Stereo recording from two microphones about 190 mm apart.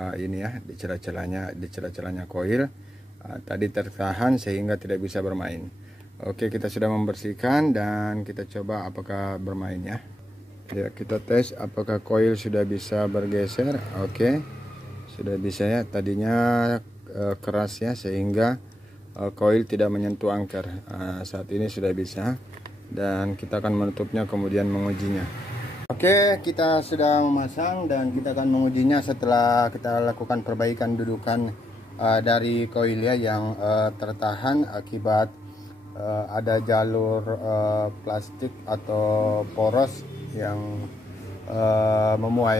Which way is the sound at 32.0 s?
30° left (ahead or behind).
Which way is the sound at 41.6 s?
15° left (ahead or behind).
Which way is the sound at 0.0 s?
Centre (ahead or behind).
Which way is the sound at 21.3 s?
Centre (ahead or behind).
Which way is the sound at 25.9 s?
15° left (ahead or behind).